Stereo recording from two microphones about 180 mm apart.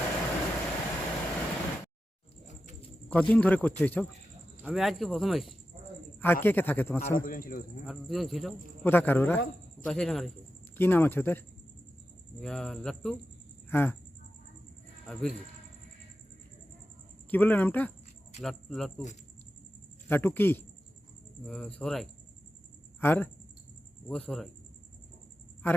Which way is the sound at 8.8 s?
10° left (ahead or behind).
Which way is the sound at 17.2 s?
10° left (ahead or behind).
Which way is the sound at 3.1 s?
5° left (ahead or behind).